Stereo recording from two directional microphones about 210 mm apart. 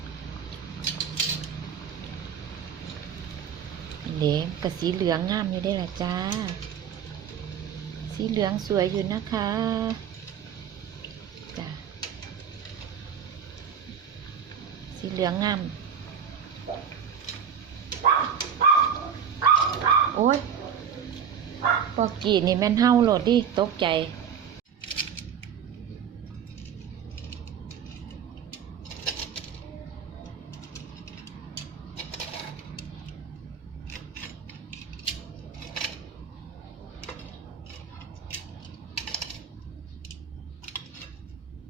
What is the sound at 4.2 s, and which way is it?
A woman's voice, 20° right (ahead or behind).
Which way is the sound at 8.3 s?
20° right (ahead or behind).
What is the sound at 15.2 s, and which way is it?
Speech, 20° right (ahead or behind).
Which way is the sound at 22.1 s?
20° right (ahead or behind).